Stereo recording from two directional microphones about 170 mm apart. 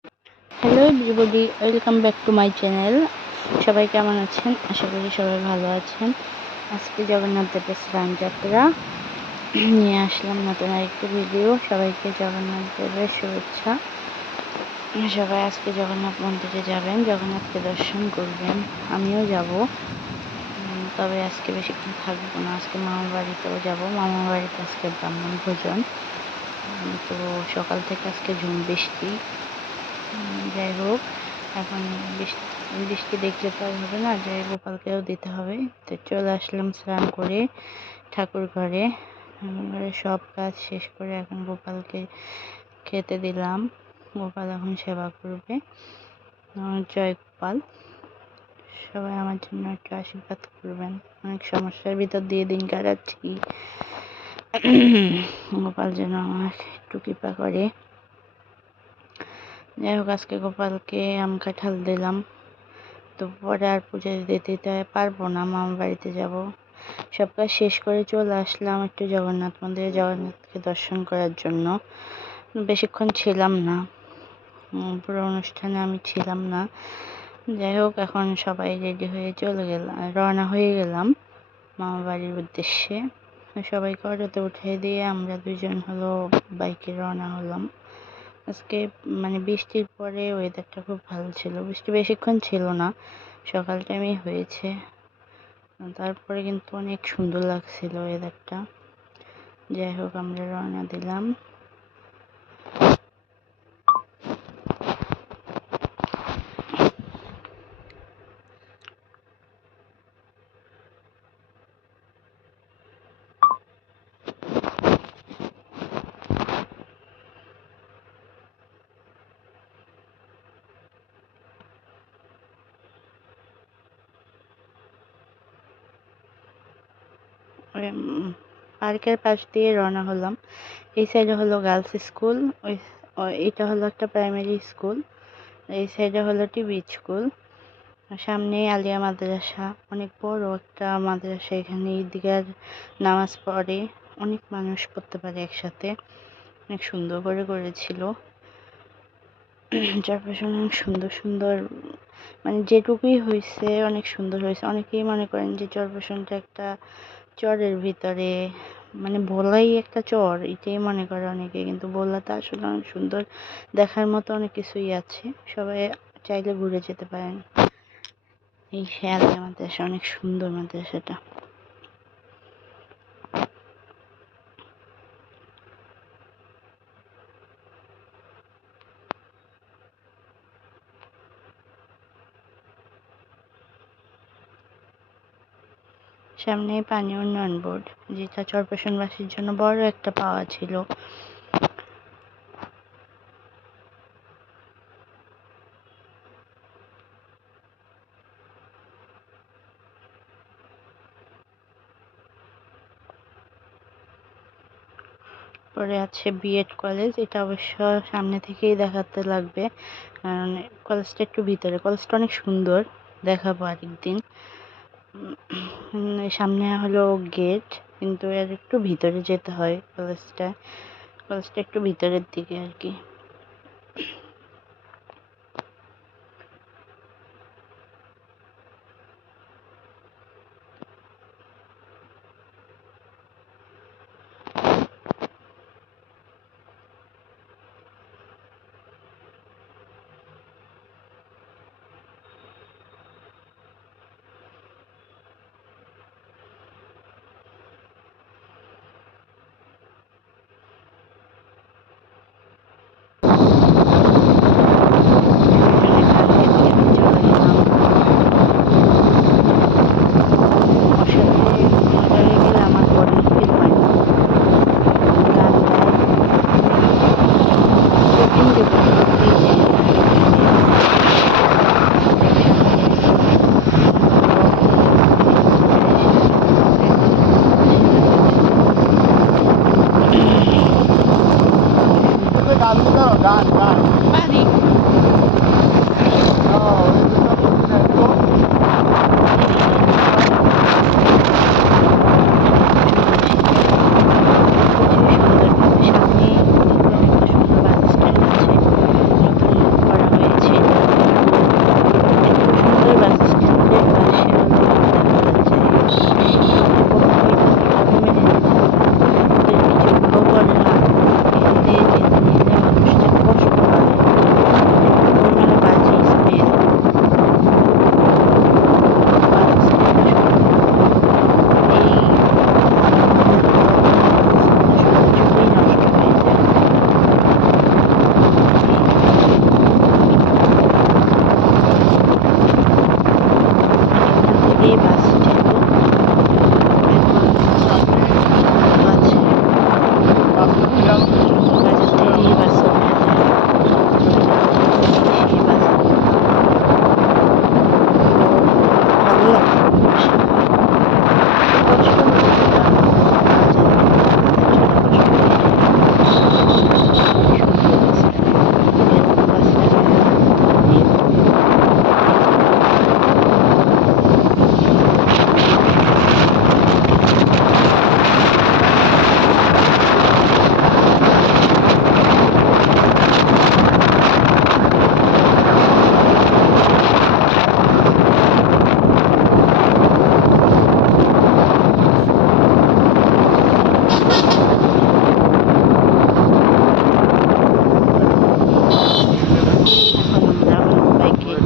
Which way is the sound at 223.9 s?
15° right (ahead or behind).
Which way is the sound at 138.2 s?
10° right (ahead or behind).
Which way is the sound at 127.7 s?
10° right (ahead or behind).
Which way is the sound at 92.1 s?
15° right (ahead or behind).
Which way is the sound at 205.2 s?
10° right (ahead or behind).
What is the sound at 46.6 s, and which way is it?
Speech, 15° right (ahead or behind).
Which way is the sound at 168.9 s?
5° left (ahead or behind).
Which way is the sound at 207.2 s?
10° right (ahead or behind).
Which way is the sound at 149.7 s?
10° right (ahead or behind).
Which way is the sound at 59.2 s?
10° right (ahead or behind).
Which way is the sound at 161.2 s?
15° right (ahead or behind).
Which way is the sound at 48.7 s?
15° right (ahead or behind).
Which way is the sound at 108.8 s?
Centre (ahead or behind).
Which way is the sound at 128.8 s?
10° right (ahead or behind).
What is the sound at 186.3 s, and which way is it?
Speech, 10° right (ahead or behind).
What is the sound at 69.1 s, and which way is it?
Speech, 20° right (ahead or behind).